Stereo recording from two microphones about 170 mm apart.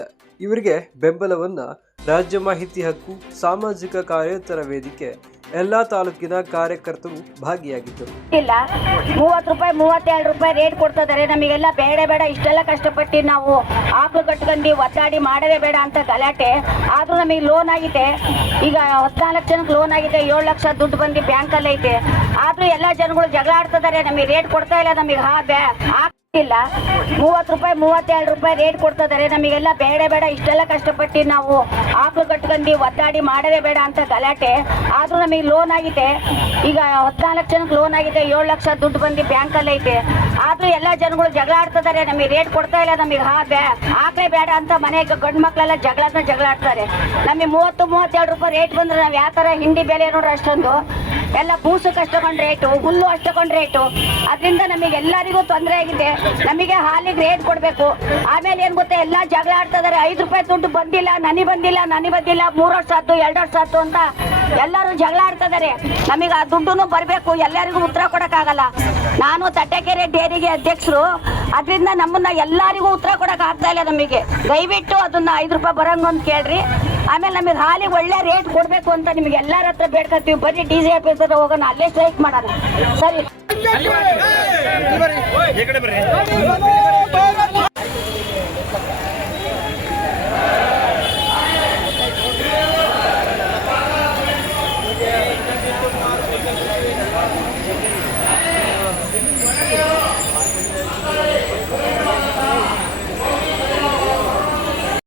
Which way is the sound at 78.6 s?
50° right (ahead or behind).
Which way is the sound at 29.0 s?
40° right (ahead or behind).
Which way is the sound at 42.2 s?
40° right (ahead or behind).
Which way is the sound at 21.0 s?
45° right (ahead or behind).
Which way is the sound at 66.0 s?
10° right (ahead or behind).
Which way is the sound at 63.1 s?
40° right (ahead or behind).